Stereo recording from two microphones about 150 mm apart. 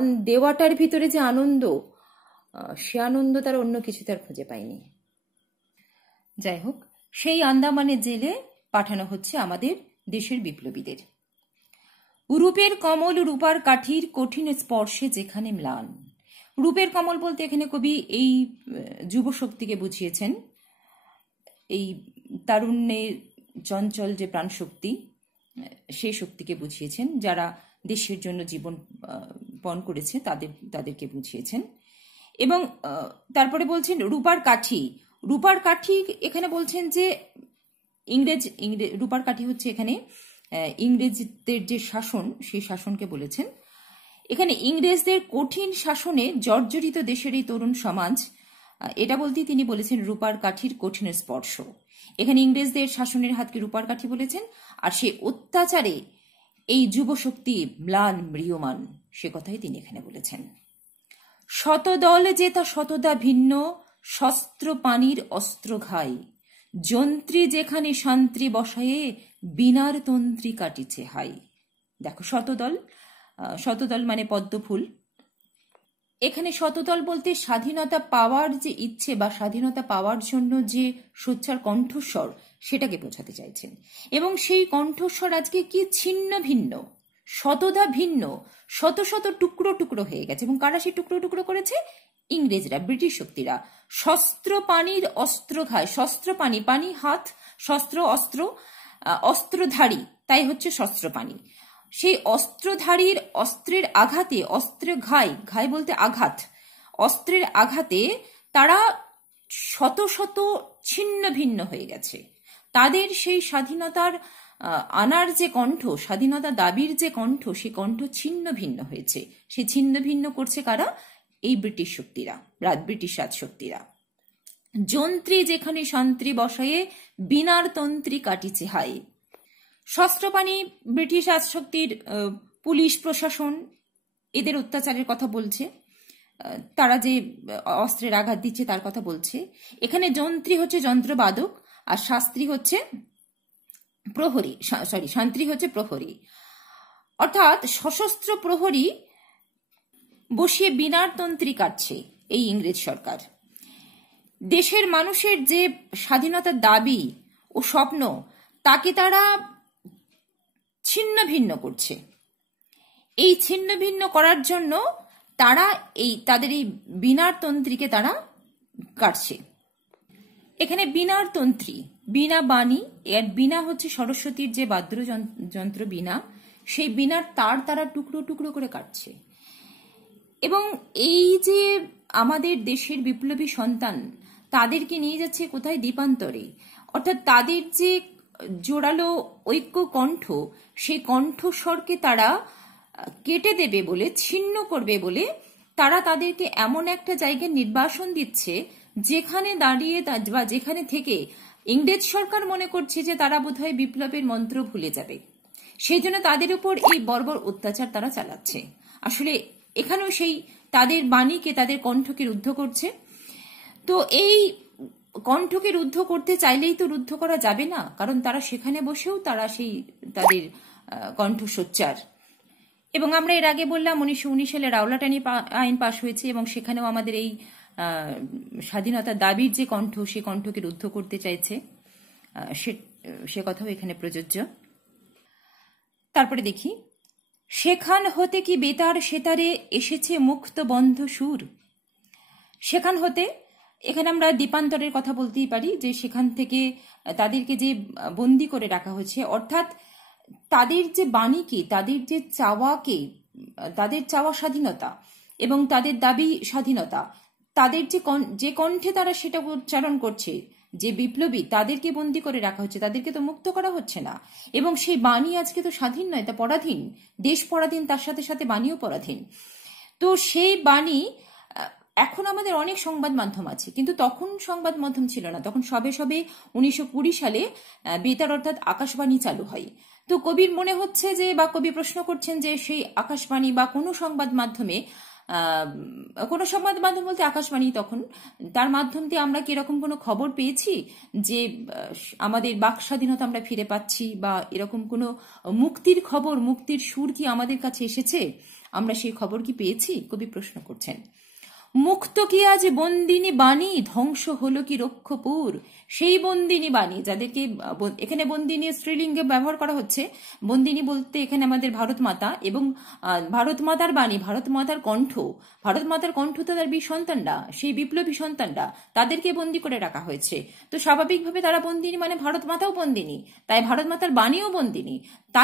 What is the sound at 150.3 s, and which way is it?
A woman's voice, 20° right (ahead or behind).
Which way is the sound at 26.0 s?
15° right (ahead or behind).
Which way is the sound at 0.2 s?
10° right (ahead or behind).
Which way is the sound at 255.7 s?
20° right (ahead or behind).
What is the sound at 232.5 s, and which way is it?
Speech, 10° right (ahead or behind).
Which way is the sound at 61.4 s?
20° right (ahead or behind).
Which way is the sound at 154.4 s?
20° right (ahead or behind).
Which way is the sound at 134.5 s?
25° right (ahead or behind).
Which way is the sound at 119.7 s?
20° right (ahead or behind).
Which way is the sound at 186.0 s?
20° right (ahead or behind).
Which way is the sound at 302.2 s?
15° right (ahead or behind).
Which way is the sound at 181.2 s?
25° right (ahead or behind).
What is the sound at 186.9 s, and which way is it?
A woman's voice, 20° right (ahead or behind).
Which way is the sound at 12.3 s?
15° right (ahead or behind).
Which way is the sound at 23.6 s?
15° right (ahead or behind).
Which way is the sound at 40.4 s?
25° right (ahead or behind).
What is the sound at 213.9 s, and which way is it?
A woman's voice, 20° right (ahead or behind).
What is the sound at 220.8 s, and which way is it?
Speech, 20° right (ahead or behind).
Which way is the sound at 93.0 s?
20° right (ahead or behind).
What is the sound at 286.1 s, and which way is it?
Speech, 15° right (ahead or behind).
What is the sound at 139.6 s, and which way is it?
A woman's voice, 25° right (ahead or behind).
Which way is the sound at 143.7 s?
20° right (ahead or behind).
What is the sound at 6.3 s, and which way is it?
A woman's voice, 10° right (ahead or behind).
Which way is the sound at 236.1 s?
10° right (ahead or behind).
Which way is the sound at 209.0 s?
20° right (ahead or behind).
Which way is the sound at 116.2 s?
20° right (ahead or behind).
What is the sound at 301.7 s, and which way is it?
Speech, 15° right (ahead or behind).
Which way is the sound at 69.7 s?
15° right (ahead or behind).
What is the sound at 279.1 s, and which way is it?
Speech, 15° right (ahead or behind).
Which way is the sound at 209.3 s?
20° right (ahead or behind).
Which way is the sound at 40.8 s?
25° right (ahead or behind).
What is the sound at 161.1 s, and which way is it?
A woman's voice, 15° right (ahead or behind).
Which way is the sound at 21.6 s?
15° right (ahead or behind).